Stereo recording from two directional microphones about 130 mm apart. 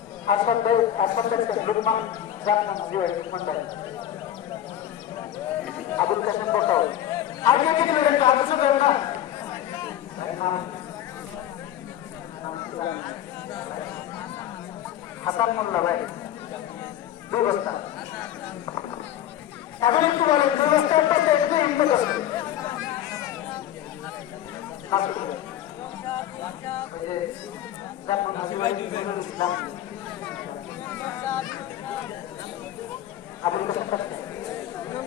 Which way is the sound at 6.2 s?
35° left (ahead or behind).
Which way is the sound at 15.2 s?
20° left (ahead or behind).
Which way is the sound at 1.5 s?
50° left (ahead or behind).